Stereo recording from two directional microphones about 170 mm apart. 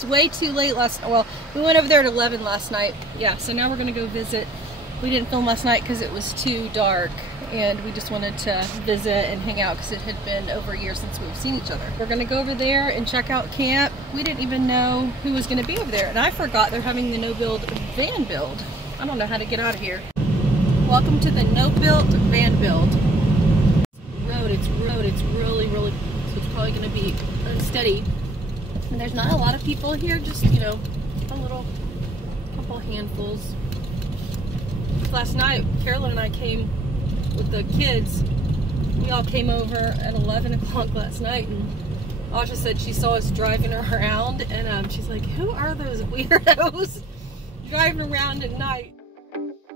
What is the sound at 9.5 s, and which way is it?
Speech, 25° right (ahead or behind).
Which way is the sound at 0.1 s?
30° right (ahead or behind).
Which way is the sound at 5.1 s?
30° right (ahead or behind).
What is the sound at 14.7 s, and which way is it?
Speech, 25° right (ahead or behind).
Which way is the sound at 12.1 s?
30° right (ahead or behind).